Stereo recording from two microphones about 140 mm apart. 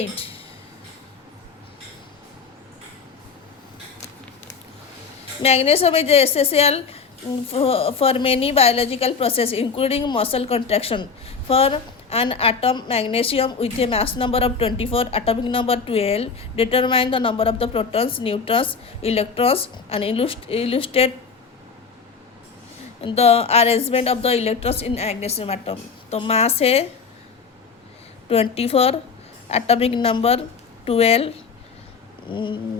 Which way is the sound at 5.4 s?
45° left (ahead or behind).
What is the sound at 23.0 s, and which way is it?
A woman's voice, 45° left (ahead or behind).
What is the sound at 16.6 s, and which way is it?
A woman's voice, 40° left (ahead or behind).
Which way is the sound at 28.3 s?
45° left (ahead or behind).